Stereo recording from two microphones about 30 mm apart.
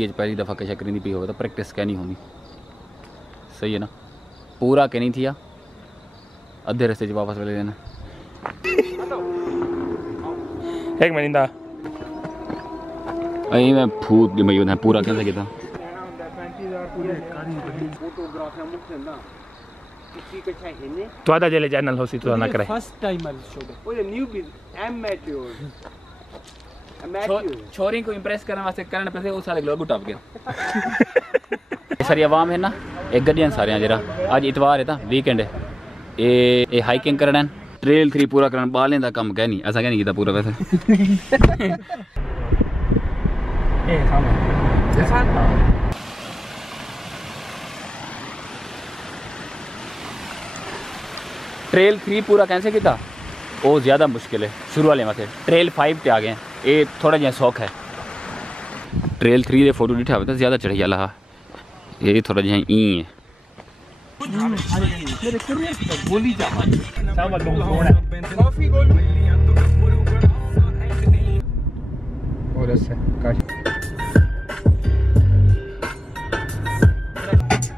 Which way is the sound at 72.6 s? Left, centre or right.
Centre.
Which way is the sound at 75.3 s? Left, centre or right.
Centre.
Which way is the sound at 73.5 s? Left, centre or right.
Centre.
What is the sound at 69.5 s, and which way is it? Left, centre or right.
Music, left.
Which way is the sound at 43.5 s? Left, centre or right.
Centre.